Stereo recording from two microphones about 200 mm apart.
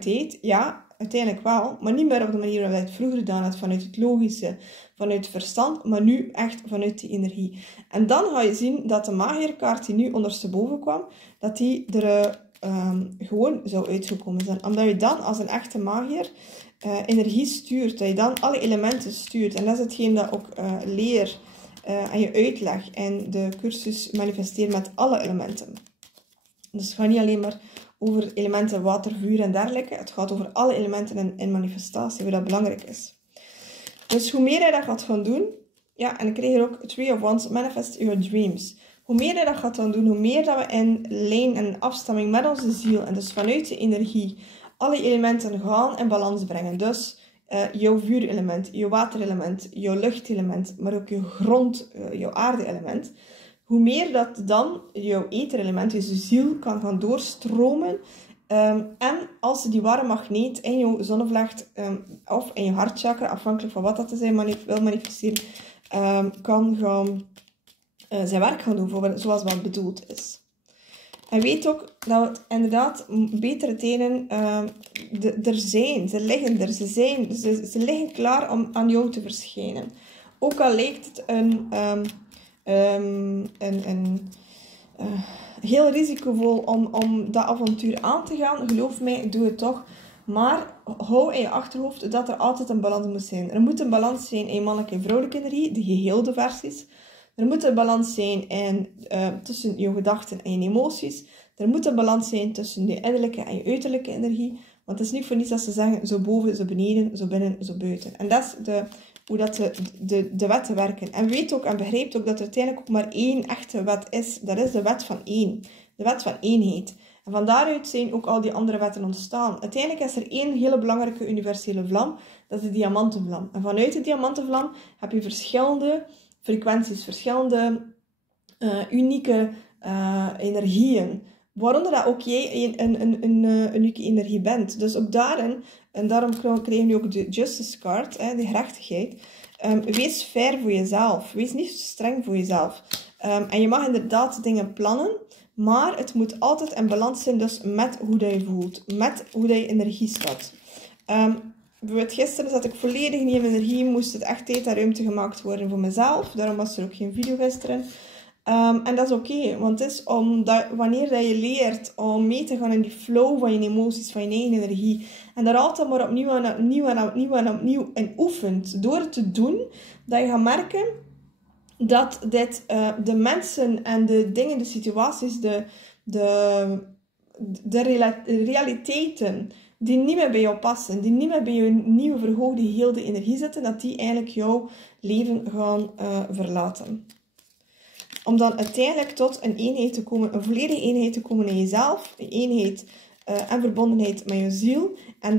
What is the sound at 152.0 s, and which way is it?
Speech, 35° right (ahead or behind).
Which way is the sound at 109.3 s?
35° right (ahead or behind).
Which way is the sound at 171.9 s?
35° right (ahead or behind).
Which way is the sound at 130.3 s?
30° right (ahead or behind).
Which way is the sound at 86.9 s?
35° right (ahead or behind).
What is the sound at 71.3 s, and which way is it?
Speech, 35° right (ahead or behind).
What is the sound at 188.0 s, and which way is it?
Speech, 40° right (ahead or behind).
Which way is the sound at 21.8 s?
40° right (ahead or behind).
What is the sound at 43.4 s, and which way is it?
Speech, 30° right (ahead or behind).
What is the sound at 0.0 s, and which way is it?
Speech, 35° right (ahead or behind).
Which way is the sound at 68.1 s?
35° right (ahead or behind).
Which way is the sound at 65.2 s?
35° right (ahead or behind).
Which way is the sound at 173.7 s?
30° right (ahead or behind).